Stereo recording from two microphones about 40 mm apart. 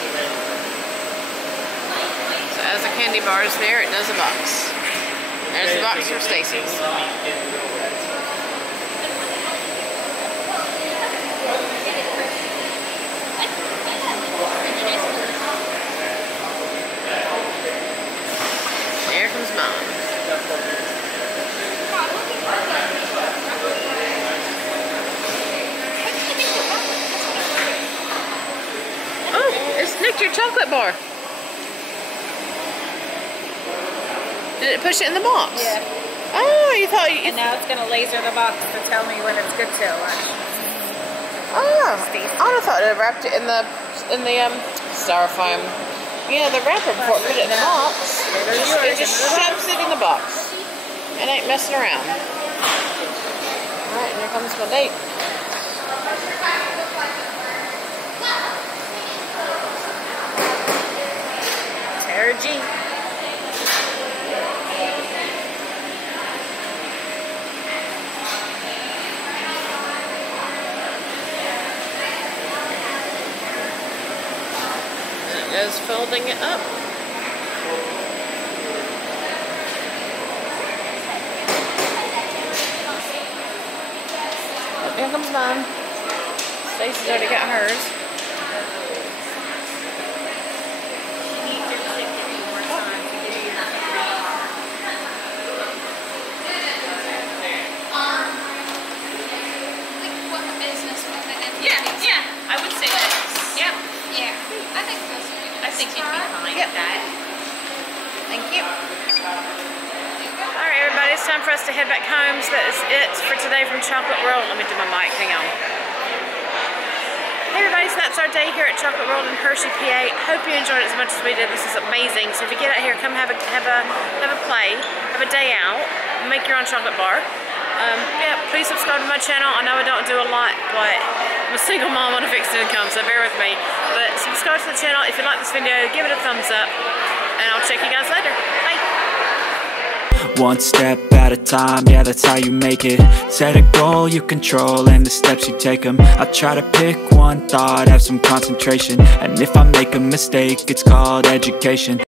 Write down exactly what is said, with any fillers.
So as the candy bar is there, it does a box. There's the box for Stacy's. There comes Mom. Oh, it's nicked your chocolate bar. Did it push it in the box? Yeah. Oh, you thought you... And now it's going to laser the box to tell me when it's good to watch. Oh, I would have thought it wrapped it in the in the um, styrofoam. You know, the wrapper before it put it in the box. It just, it just shoves it in the box. It ain't messing around. Alright, and here comes my date. Tara G. Is folding it up. Oh, here comes Mom. Stacy's already got hers. Yeah, yeah, I would say that. Yep. Yeah, I think so. I think you'd be fine with that. Thank you. Alright everybody, it's time for us to head back home. So that is it for today from Chocolate World. Let me do my mic, hang on. Hey everybody, so that's our day here at Chocolate World in Hershey, P A. Hope you enjoyed it as much as we did. This is amazing. So if you get out here, come have a have a have a play, have a day out, make your own chocolate bar. Um, yeah, please subscribe to my channel. I know I don't do a lot, but I'm a single mom on a fixed income, so bear with me. But subscribe to the channel. If you like this video, give it a thumbs up, and I'll check you guys later. Bye! One step at a time, yeah, that's how you make it. Set a goal you control and the steps you take them. I try to pick one thought, have some concentration, and if I make a mistake, it's called education.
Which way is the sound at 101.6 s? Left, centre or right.
Centre.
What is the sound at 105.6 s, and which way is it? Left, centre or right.
A woman's voice, centre.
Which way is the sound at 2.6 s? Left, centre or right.
Centre.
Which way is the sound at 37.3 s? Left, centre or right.
Left.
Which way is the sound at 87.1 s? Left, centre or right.
Centre.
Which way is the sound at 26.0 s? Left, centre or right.
Centre.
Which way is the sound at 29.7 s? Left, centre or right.
Centre.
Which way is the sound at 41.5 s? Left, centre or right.
Centre.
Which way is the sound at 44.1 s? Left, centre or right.
Centre.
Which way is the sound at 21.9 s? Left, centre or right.
Centre.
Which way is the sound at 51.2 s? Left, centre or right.
Centre.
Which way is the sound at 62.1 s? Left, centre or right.
Left.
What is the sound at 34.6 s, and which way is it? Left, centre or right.
Speech, centre.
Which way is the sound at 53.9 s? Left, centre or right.
Centre.